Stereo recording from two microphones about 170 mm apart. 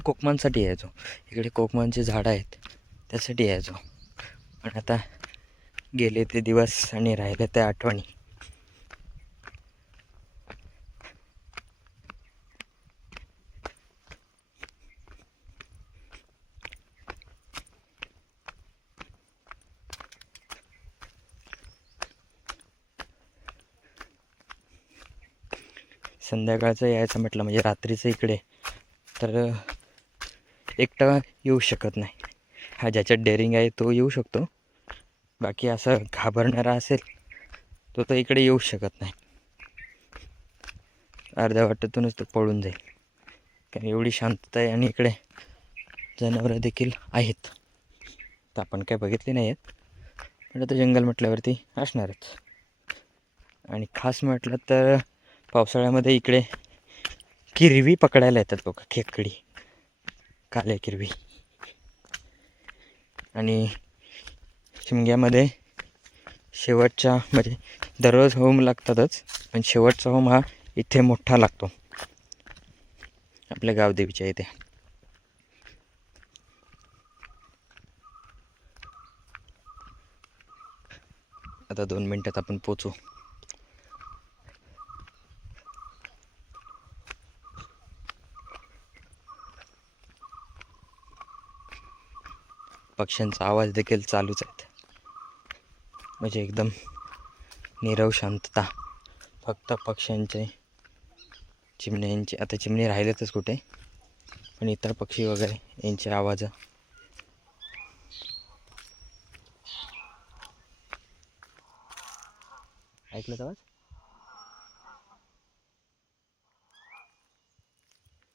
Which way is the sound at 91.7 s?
5° right (ahead or behind).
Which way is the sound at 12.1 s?
5° right (ahead or behind).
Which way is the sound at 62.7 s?
10° right (ahead or behind).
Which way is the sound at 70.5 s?
10° left (ahead or behind).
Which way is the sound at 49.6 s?
5° right (ahead or behind).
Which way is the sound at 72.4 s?
15° right (ahead or behind).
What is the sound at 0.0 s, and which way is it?
Speech, 10° left (ahead or behind).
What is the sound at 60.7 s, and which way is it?
Speech, 15° left (ahead or behind).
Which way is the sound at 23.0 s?
10° right (ahead or behind).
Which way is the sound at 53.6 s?
15° left (ahead or behind).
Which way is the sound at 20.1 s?
10° left (ahead or behind).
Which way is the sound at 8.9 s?
5° right (ahead or behind).